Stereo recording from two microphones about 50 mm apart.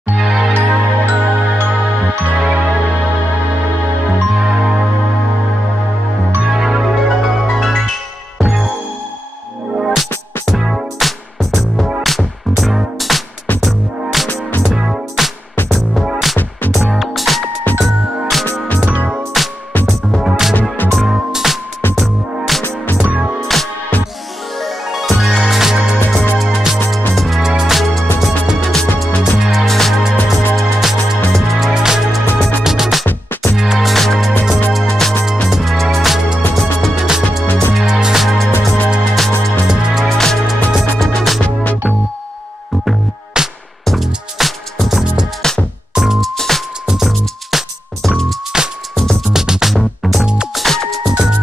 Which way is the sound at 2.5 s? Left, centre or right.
Right.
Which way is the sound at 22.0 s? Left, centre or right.
Centre.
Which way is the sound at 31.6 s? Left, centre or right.
Centre.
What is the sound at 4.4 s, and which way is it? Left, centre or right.
Music, centre.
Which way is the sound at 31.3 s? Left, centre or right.
Centre.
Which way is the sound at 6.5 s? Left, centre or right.
Centre.